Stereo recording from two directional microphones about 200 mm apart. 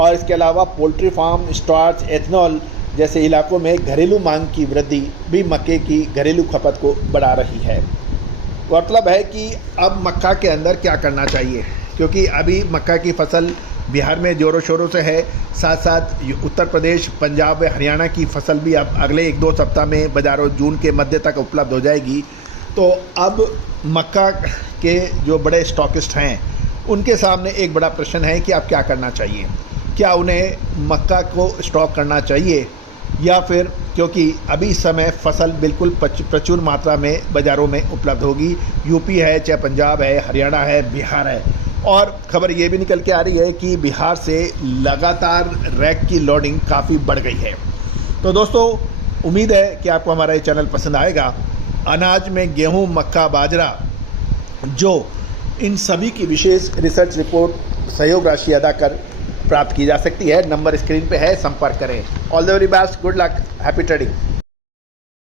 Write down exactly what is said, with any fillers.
और इसके अलावा पोल्ट्री फार्म, स्टार्च, एथनॉल जैसे इलाकों में घरेलू मांग की वृद्धि भी मक्के की घरेलू खपत को बढ़ा रही है। गौरतलब है कि अब मक्का के अंदर क्या करना चाहिए, क्योंकि अभी मक्का की फसल बिहार में ज़ोरों शोरों से है, साथ साथ उत्तर प्रदेश, पंजाब व हरियाणा की फसल भी अब अगले एक दो सप्ताह में बाज़ारों जून के मध्य तक उपलब्ध हो जाएगी। तो अब मक्का के जो बड़े स्टॉकिस्ट हैं उनके सामने एक बड़ा प्रश्न है कि अब क्या करना चाहिए। क्या उन्हें मक्का को स्टॉक करना चाहिए या फिर, क्योंकि अभी इस समय फसल बिल्कुल प्रचुर मात्रा में बाज़ारों में उपलब्ध होगी। यूपी है, चाहे पंजाब है, हरियाणा है, बिहार है, और खबर ये भी निकल के आ रही है कि बिहार से लगातार रैक की लोडिंग काफ़ी बढ़ गई है। तो दोस्तों, उम्मीद है कि आपको हमारा ये चैनल पसंद आएगा। अनाज में गेहूं, मक्का, बाजरा, जो इन सभी की विशेष रिसर्च रिपोर्ट सहयोग राशि अदा कर प्राप्त की जा सकती है। नंबर स्क्रीन पे है, संपर्क करें। All the very best, good luck, happy trading.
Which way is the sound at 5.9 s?
40° right (ahead or behind).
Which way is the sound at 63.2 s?
55° right (ahead or behind).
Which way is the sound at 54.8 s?
40° right (ahead or behind).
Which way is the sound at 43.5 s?
30° right (ahead or behind).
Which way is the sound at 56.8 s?
15° right (ahead or behind).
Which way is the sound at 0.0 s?
30° right (ahead or behind).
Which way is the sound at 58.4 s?
15° right (ahead or behind).